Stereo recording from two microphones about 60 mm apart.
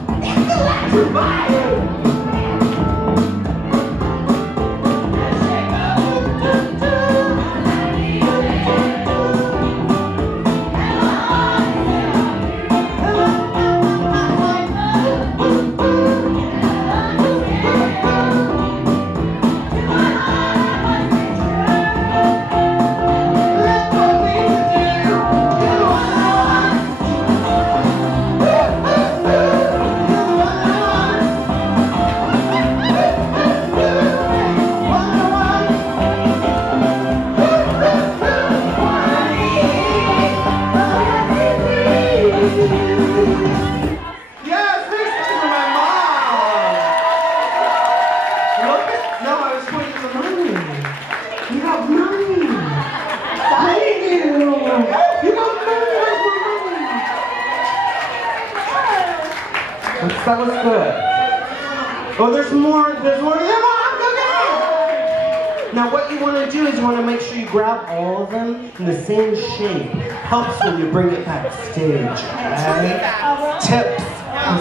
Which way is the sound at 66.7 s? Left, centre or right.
Right.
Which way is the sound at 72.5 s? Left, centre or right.
Right.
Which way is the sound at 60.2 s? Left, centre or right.
Right.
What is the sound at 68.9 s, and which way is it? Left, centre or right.
Speech, right.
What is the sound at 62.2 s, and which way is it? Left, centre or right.
Speech, right.